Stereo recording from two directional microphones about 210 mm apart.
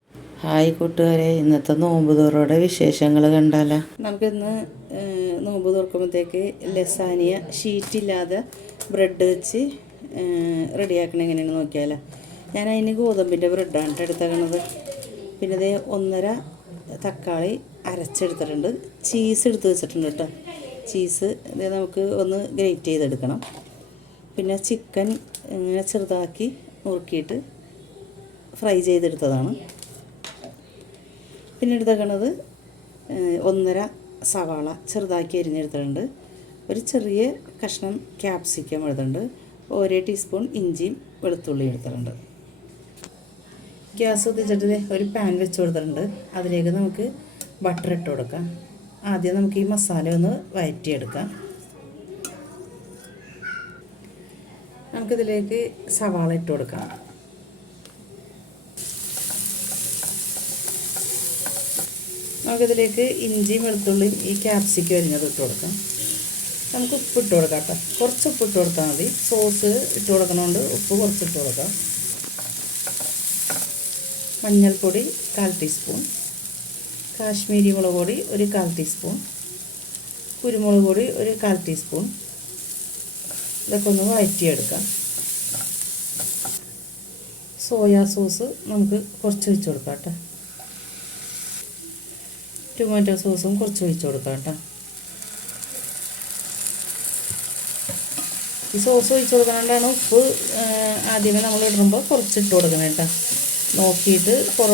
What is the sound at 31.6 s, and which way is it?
A woman's voice, 35° left (ahead or behind).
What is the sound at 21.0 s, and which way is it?
A woman's voice, 30° left (ahead or behind).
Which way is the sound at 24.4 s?
35° left (ahead or behind).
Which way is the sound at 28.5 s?
35° left (ahead or behind).